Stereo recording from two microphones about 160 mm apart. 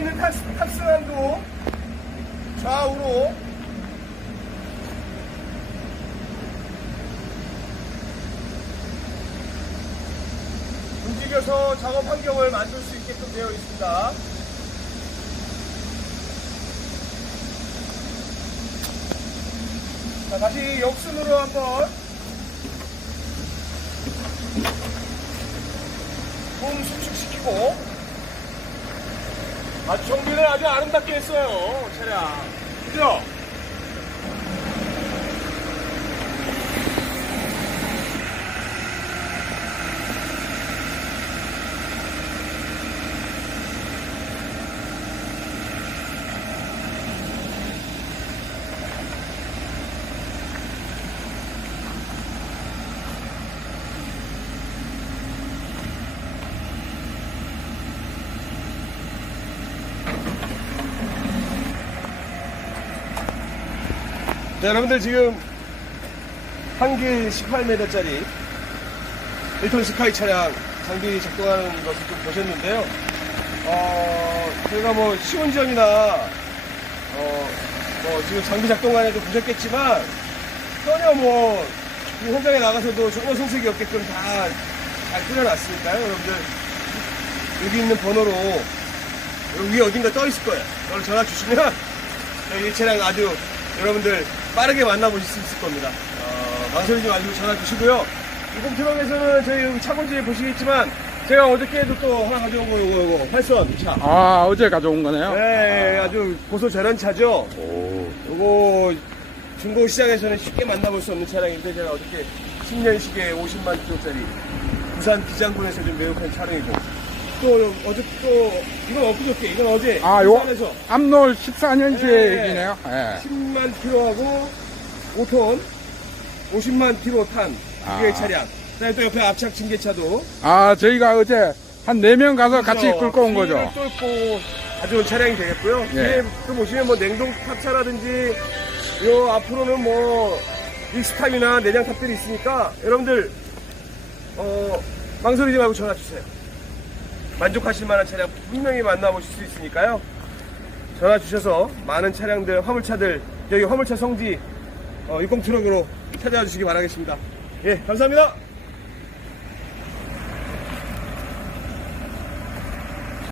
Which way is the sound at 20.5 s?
20° right (ahead or behind).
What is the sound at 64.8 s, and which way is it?
Speech, centre (ahead or behind).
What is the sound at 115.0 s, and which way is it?
Speech, 20° left (ahead or behind).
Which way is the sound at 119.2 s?
40° left (ahead or behind).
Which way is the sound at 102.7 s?
90° left.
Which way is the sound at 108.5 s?
85° left.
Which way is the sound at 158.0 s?
45° left (ahead or behind).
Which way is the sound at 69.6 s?
Centre (ahead or behind).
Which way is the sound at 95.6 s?
Centre (ahead or behind).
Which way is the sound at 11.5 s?
20° right (ahead or behind).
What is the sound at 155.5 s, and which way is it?
Speech, 90° left.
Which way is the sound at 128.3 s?
75° left (ahead or behind).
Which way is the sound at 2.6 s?
20° right (ahead or behind).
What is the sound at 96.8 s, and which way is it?
Speech, 20° left (ahead or behind).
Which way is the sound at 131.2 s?
15° left (ahead or behind).